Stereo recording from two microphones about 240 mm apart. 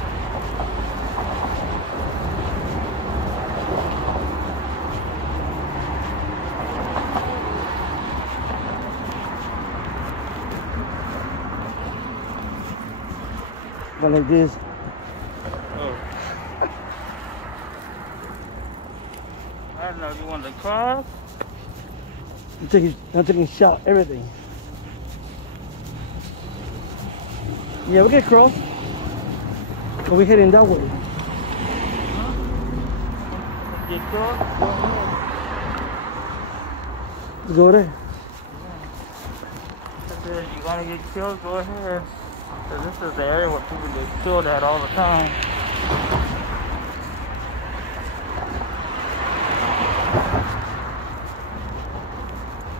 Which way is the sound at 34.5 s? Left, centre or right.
Centre.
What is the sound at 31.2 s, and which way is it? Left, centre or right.
Vehicle, right.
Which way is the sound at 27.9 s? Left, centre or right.
Left.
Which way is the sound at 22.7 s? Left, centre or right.
Left.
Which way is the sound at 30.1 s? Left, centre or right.
Left.